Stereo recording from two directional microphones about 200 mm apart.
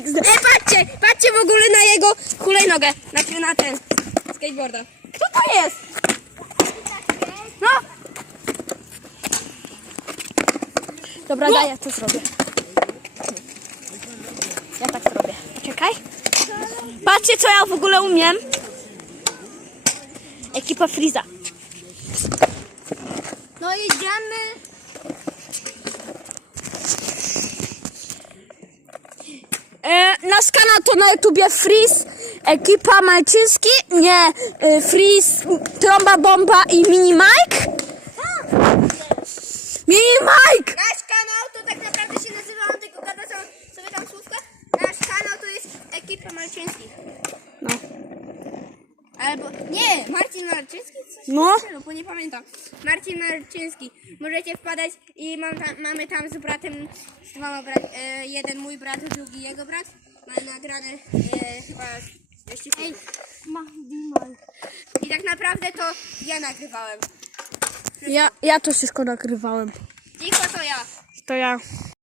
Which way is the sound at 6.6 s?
20° left (ahead or behind).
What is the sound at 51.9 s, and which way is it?
Speech, 25° right (ahead or behind).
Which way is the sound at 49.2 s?
20° left (ahead or behind).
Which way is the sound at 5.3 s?
25° left (ahead or behind).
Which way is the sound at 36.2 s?
25° right (ahead or behind).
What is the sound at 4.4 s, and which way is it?
Speech, 45° left (ahead or behind).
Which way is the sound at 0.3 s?
65° left (ahead or behind).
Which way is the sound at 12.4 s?
20° left (ahead or behind).